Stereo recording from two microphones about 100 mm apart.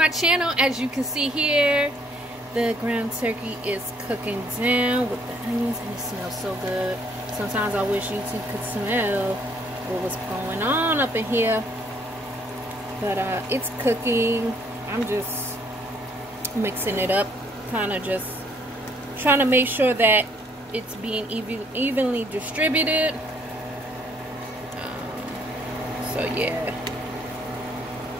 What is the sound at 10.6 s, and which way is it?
Speech, 20° right (ahead or behind).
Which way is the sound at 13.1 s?
25° right (ahead or behind).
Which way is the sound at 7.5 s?
15° right (ahead or behind).